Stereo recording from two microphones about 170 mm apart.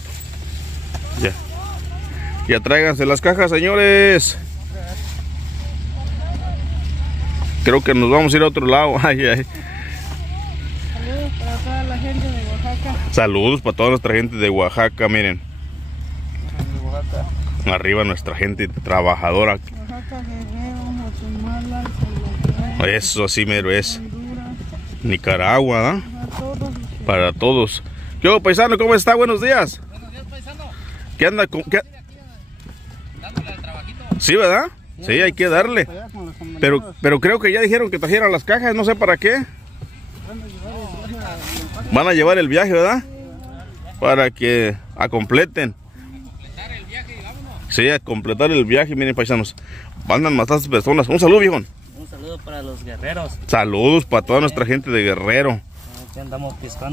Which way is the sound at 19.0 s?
15° right (ahead or behind).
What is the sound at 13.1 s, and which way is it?
Speech, 5° left (ahead or behind).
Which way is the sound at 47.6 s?
10° right (ahead or behind).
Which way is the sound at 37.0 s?
10° right (ahead or behind).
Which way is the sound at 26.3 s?
15° right (ahead or behind).